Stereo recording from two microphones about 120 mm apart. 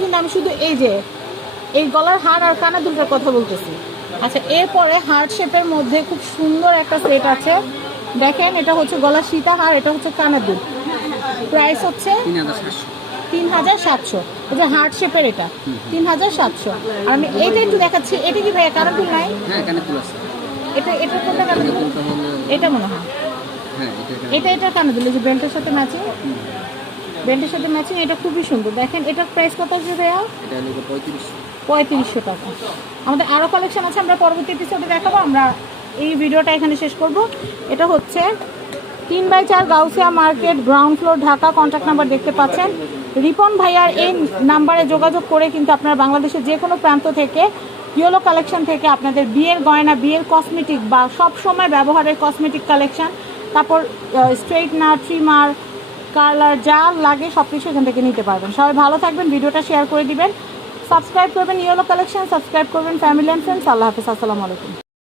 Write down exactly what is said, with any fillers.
কিন্তু আমি শুধু এই যে এই গলার হার আর কানা দুলটার কথা বলতেছি। আচ্ছা, এরপরে হার্ট শেপের মধ্যে খুব সুন্দর একটা সেট আছে, দেখেন এটা হচ্ছে গলার সীতাহার, এটা হচ্ছে কানের দুল। প্রাইস হচ্ছে তিন হাজার সাতশো। এই যে হার্ট শেপের এটা তিন হাজার সাতশো। আর আমি এইটা একটু দেখাচ্ছি, এটা কি ভাইয়া কানের দুল নাই? হ্যাঁ কানের দুল আছে। এটা এটা কোনটা কানের দুল? এটা মনে হয় হ্যাঁ এটা এটা কানের দুল, যে বেল্টের সাথে ম্যাচিং, বেল্টের সাথে ম্যাচিং। এটা খুবই সুন্দর। দেখেন এটার প্রাইস কত আছে ভাইয়া? এটা হলো পঁয়ত্রিশশো পঁয়ত্রিশশো টাকা। আমাদের আরও কালেকশন আছে, আমরা পরবর্তী এপিসোডে দেখাবো। আমরা এই ভিডিওটা এখানে শেষ করব। এটা হচ্ছে তিন বাই চার Gausia market, ground floor, Dhaka. Contact number দেখতে পাচ্ছেন। রিপন ভাইয়ার এই নাম্বারে যোগাযোগ করে কিন্তু আপনারা বাংলাদেশের যে কোনো প্রান্ত থেকে ইয়েলো কালেকশন থেকে আপনাদের বিয়ের গয়না, বিয়ের কসমেটিক বা সব সময় ব্যবহারের কসমেটিক কালেকশন, তারপর স্ট্রেটনার, ট্রিমার, কালার যা লাগে সব কিছু এখান থেকে নিতে পারবেন। সবাই ভালো থাকবেন, ভিডিওটা শেয়ার করে দিবেন, সাবস্ক্রাইব করবেন ইয়েলো কালেকশন, সাবস্ক্রাইব করবেন ফ্যামিলি অ্যান্ড ফ্রেন্ডস। আল্লাহ হাফেজ, আসসালামু আলাইকুম।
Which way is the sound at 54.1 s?
50° right (ahead or behind).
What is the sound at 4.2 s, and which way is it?
Speech, 55° right (ahead or behind).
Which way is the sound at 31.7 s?
35° right (ahead or behind).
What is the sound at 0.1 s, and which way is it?
Speech, 50° right (ahead or behind).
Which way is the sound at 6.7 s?
40° right (ahead or behind).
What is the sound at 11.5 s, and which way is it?
Speech, 55° right (ahead or behind).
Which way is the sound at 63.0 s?
40° right (ahead or behind).